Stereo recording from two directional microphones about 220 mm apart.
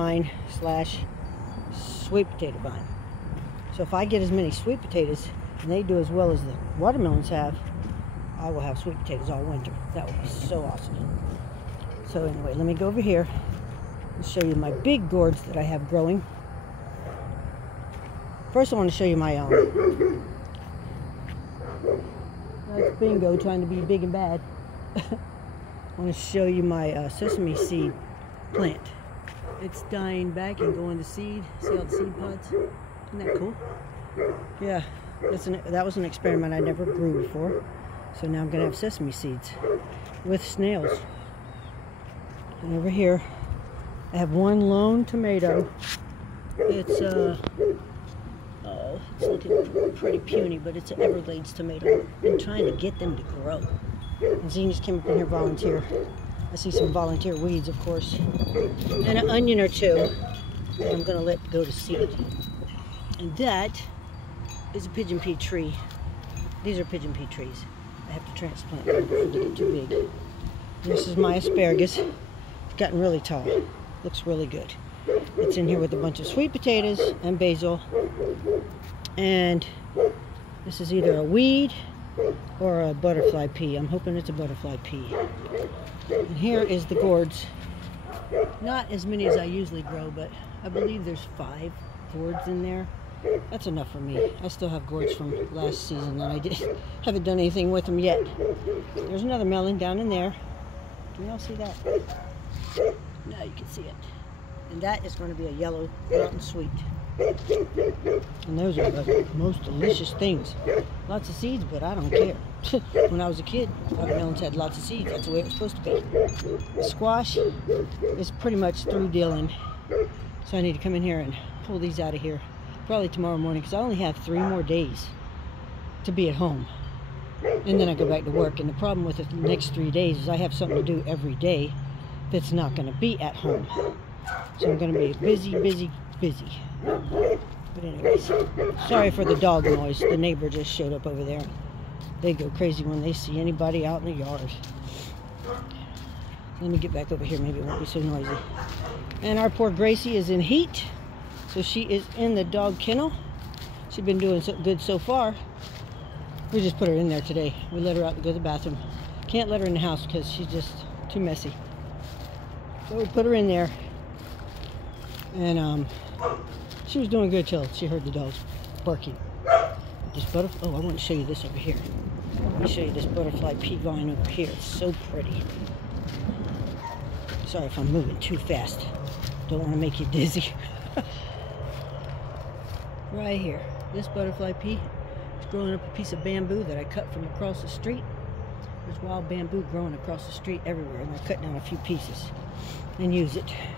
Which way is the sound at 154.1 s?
5° left (ahead or behind).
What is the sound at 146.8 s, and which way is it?
Speech, 5° left (ahead or behind).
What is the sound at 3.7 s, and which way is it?
Speech, 5° left (ahead or behind).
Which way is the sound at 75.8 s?
30° left (ahead or behind).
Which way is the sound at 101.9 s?
25° right (ahead or behind).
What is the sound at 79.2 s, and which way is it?
Speech, centre (ahead or behind).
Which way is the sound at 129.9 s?
Centre (ahead or behind).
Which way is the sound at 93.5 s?
5° left (ahead or behind).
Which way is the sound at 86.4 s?
5° left (ahead or behind).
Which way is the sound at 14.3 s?
10° left (ahead or behind).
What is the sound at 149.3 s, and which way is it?
Speech, 5° left (ahead or behind).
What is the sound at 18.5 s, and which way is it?
Speech, 5° left (ahead or behind).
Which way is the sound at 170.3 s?
5° left (ahead or behind).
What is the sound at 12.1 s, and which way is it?
Speech, 15° left (ahead or behind).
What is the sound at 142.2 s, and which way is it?
Speech, 5° left (ahead or behind).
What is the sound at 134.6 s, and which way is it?
Speech, centre (ahead or behind).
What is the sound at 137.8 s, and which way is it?
Speech, 5° right (ahead or behind).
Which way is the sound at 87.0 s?
25° left (ahead or behind).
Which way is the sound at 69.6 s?
10° right (ahead or behind).